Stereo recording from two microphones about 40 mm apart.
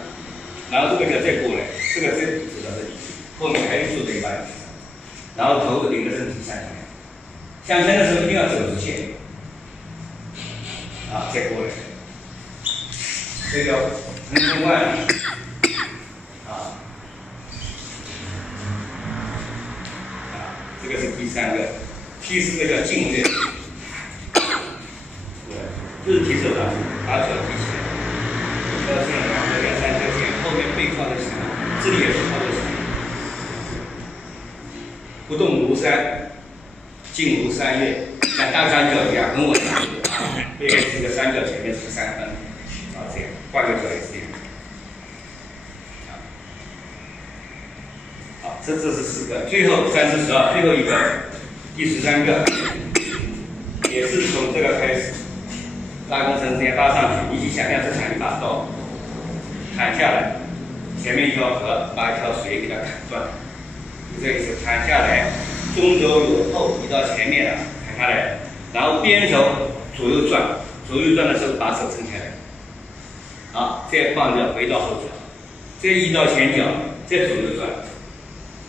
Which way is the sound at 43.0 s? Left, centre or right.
Centre.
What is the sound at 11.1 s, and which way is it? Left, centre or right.
Speech, centre.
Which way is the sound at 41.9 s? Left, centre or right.
Centre.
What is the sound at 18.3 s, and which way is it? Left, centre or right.
Vehicle, centre.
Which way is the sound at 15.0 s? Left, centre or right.
Centre.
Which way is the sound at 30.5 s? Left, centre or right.
Centre.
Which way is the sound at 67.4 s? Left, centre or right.
Centre.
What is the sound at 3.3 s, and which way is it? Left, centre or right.
A man's voice, centre.